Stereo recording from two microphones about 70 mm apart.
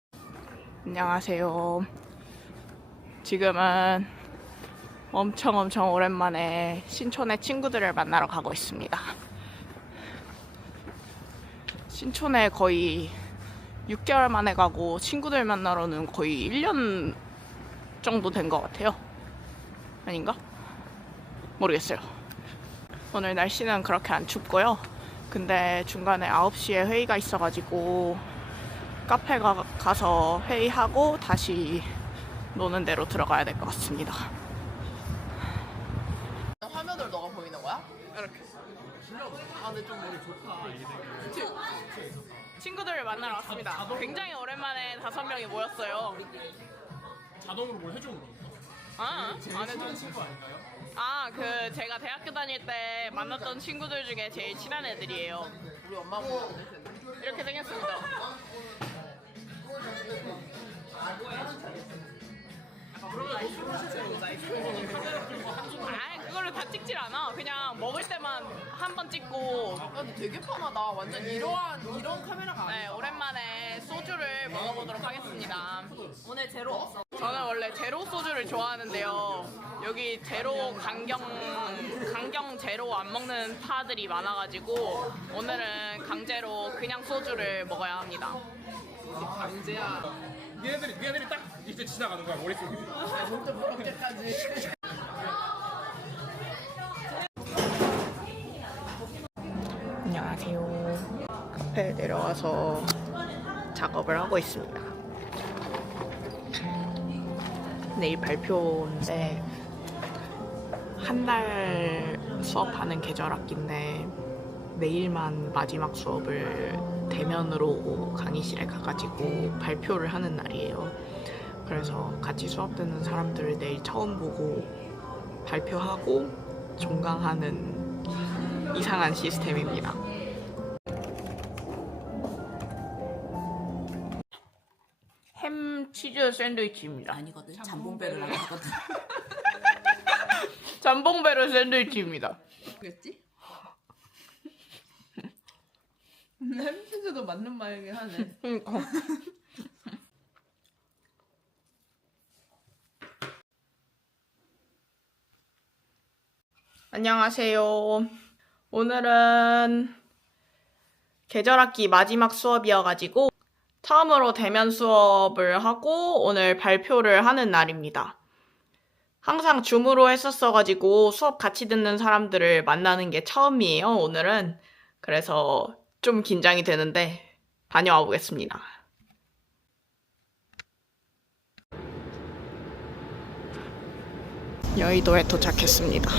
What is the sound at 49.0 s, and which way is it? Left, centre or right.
Speech, centre.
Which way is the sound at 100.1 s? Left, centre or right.
Centre.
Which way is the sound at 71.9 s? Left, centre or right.
Left.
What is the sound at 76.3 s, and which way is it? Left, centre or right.
Speech, left.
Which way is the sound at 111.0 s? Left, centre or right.
Centre.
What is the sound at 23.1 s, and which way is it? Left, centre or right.
Speech, centre.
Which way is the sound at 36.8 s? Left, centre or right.
Centre.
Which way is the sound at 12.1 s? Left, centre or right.
Centre.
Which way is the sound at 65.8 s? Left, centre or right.
Centre.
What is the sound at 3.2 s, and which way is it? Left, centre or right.
Speech, centre.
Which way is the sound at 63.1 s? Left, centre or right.
Centre.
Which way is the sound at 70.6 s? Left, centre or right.
Centre.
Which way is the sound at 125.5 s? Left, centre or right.
Centre.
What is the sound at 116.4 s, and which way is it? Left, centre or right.
Speech, centre.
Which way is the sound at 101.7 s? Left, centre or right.
Centre.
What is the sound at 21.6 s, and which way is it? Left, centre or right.
Speech, centre.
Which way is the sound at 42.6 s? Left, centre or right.
Centre.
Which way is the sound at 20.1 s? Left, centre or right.
Centre.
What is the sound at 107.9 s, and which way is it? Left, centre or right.
Speech, centre.